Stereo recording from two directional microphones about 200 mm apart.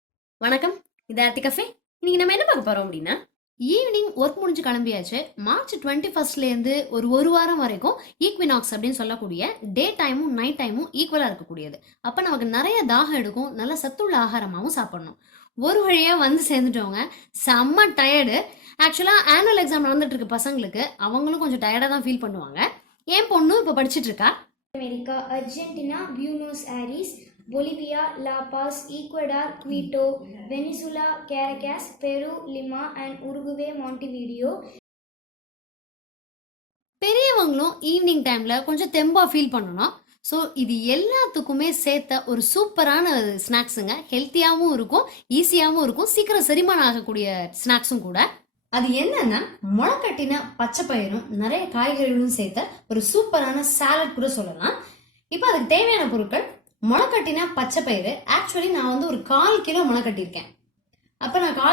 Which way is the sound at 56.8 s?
35° left (ahead or behind).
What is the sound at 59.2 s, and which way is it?
A woman's voice, 35° left (ahead or behind).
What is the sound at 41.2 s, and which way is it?
A woman's voice, 45° left (ahead or behind).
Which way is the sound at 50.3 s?
35° left (ahead or behind).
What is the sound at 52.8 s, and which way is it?
A woman's voice, 35° left (ahead or behind).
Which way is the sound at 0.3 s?
50° left (ahead or behind).